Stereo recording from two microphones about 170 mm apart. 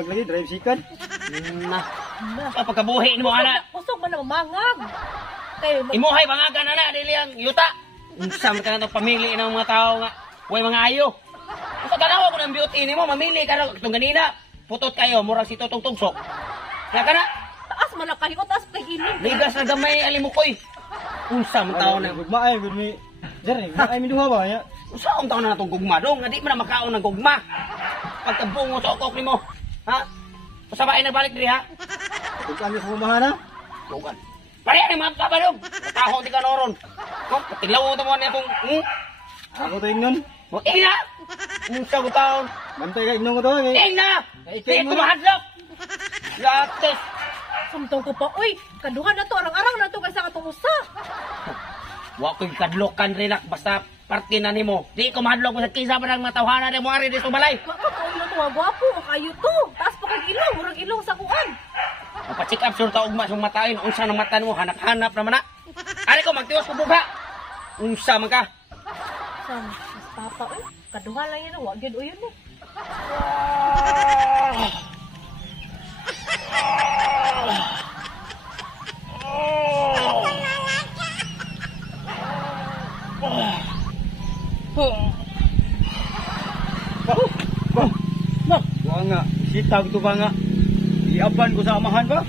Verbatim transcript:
lagi drive sikat. Nah, apa kabuhi mo ana? Usok man na mangag. Kay imuhay bangagan ana dili ang yuta. Unsa man kanang pamili ng mga tao nga way mga ayo. Usa tanaw ko ng beauty nimo mamili ka tung ganina. Putot kayo murag si Totong Tugsok. Ya kana? Taas man kayo taas kay inig. Ligas na gamay alimukoy. Unsa man taon na gugma ay gud mi. Dire, ay mi duha ba ya? Unsa ang taon na natong gugma dong, nga di man makaon ng gugma. Pagkabungo sokok nimo. Ha? Usa ba ay nabalik diri ha? Tugan sa humahana. Tugan. Pare ani map ka ba dong? Taho di ka noron. Kung tilaw mo ni akong hmm? Ako to ingnon. Mo ina. Unsa ko taon? Bantay ka ingnon ko to. Ina. Di ko mahadlok. Lates. Samtong ko pa, uy, kaduhan na to, arang-arang na to kaysa katong usa. Wa ko'y kadlokan rin ak, basta parte na ni mo. Di ko mahadlok mo sa kisa pa ng matawhana na mo ari di sa balay. Wa ko na to, gwapo, makayo to. Taas pa kag ilong, murag ilong sa kuan. Mapacheck up sur ta ugma sung matain, unsa nang mata mo, hanap-hanap naman na. Ari ko magtiwas ko buka. Unsa man ka? Sam, mas papa, uy, kaduhan lang yun, wag yun o yun eh. Bang, bang, nga, sitag to ba nga? Iaban ko sa amahan ba?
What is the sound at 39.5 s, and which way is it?
Speech, 20° left (ahead or behind).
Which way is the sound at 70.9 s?
10° left (ahead or behind).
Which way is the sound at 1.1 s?
Centre (ahead or behind).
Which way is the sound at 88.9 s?
10° right (ahead or behind).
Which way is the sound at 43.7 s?
10° right (ahead or behind).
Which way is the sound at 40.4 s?
5° right (ahead or behind).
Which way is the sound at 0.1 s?
20° left (ahead or behind).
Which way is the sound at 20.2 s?
Centre (ahead or behind).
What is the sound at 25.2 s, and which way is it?
Speech, 20° right (ahead or behind).